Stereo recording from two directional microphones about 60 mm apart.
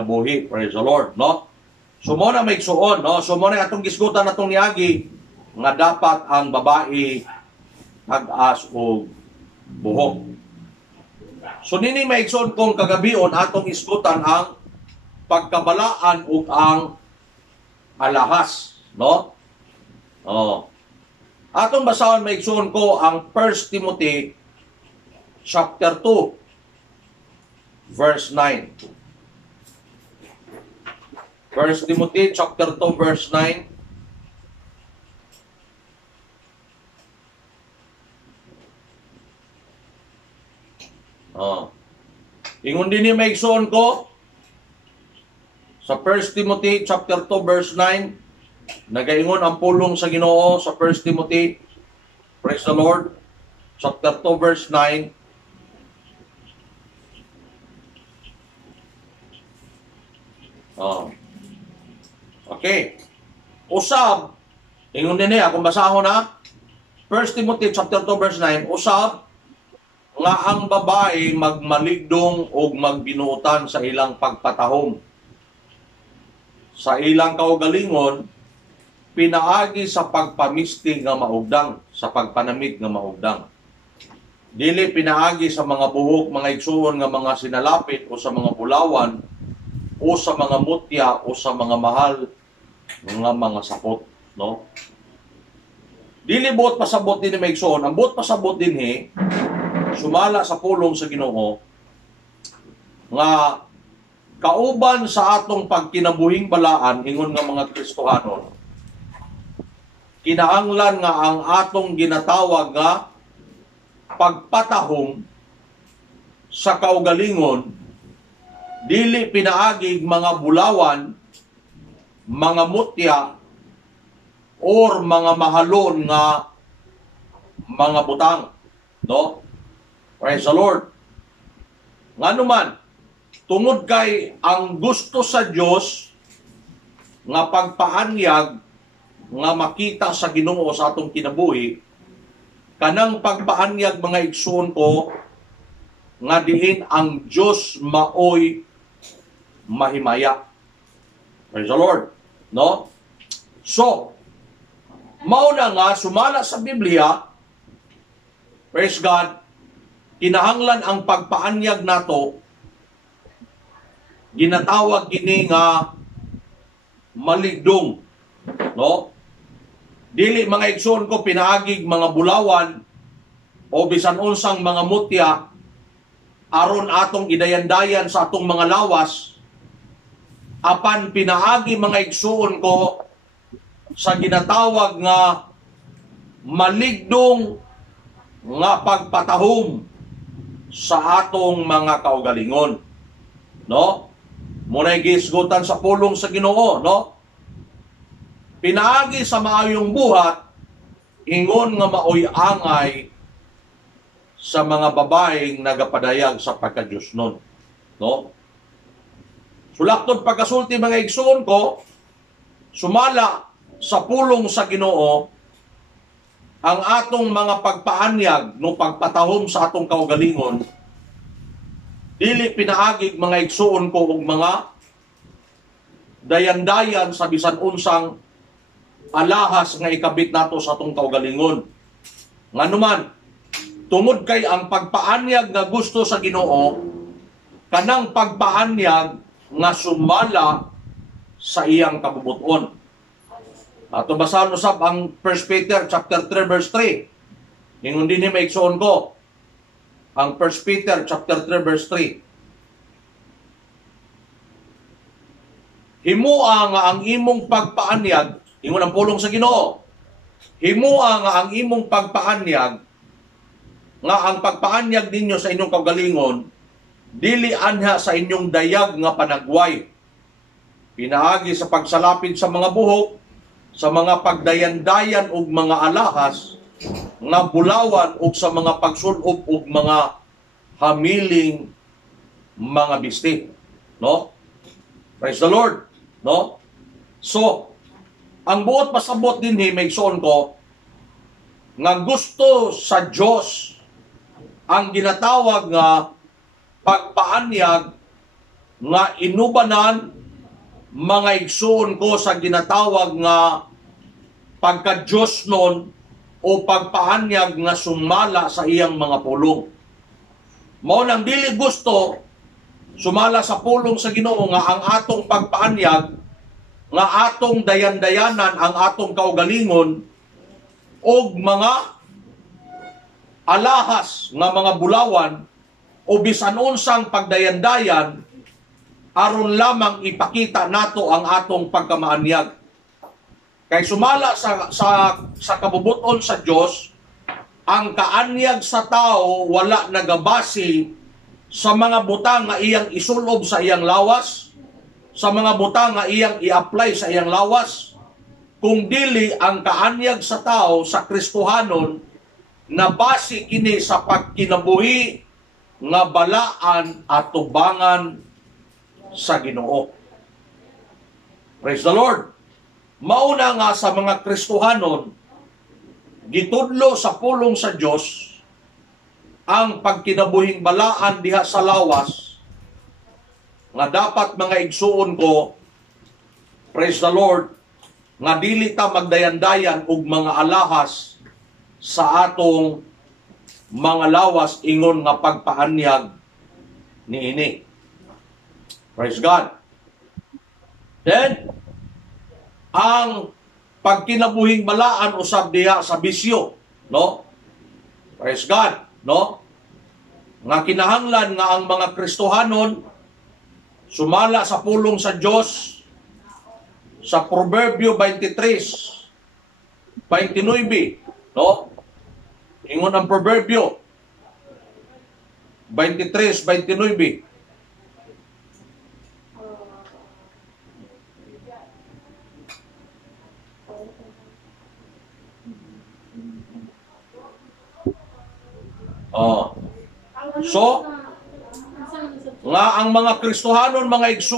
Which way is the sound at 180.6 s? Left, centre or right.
Centre.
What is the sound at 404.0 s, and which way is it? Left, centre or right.
A man's voice, centre.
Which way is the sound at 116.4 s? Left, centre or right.
Centre.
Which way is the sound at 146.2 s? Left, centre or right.
Centre.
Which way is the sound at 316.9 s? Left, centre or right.
Centre.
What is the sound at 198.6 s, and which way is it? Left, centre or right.
A man's voice, centre.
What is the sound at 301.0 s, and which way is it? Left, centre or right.
A man's voice, centre.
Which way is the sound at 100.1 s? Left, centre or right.
Centre.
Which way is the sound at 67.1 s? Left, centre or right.
Centre.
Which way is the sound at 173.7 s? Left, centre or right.
Centre.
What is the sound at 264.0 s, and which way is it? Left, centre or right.
A man's voice, centre.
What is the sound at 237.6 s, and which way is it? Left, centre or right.
A man's voice, centre.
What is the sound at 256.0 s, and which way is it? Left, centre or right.
A man's voice, centre.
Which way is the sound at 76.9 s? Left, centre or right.
Centre.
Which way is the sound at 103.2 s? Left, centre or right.
Centre.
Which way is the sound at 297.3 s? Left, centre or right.
Centre.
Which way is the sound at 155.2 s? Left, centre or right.
Centre.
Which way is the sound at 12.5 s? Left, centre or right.
Centre.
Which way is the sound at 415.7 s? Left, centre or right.
Right.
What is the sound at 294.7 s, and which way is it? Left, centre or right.
A man's voice, centre.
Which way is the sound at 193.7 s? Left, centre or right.
Centre.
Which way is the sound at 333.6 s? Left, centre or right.
Centre.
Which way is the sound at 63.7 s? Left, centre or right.
Centre.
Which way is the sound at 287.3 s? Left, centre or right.
Centre.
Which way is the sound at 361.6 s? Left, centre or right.
Right.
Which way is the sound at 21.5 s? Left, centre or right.
Centre.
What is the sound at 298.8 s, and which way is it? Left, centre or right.
A man's voice, centre.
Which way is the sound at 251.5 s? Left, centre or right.
Right.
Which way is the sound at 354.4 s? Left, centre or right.
Centre.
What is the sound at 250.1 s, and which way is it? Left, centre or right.
Speech, right.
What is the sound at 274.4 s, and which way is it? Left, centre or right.
A man's voice, centre.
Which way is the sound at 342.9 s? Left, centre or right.
Centre.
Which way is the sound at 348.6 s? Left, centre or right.
Centre.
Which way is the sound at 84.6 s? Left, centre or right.
Centre.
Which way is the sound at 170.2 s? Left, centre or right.
Centre.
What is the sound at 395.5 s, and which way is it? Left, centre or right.
A man's voice, right.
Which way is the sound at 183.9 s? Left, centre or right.
Centre.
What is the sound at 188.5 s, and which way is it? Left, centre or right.
A man's voice, centre.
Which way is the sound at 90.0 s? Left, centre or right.
Centre.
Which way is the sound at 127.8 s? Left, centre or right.
Centre.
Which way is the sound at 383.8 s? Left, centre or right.
Centre.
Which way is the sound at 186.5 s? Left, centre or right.
Centre.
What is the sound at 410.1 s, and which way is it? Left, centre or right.
A man's voice, right.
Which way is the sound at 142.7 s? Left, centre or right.
Centre.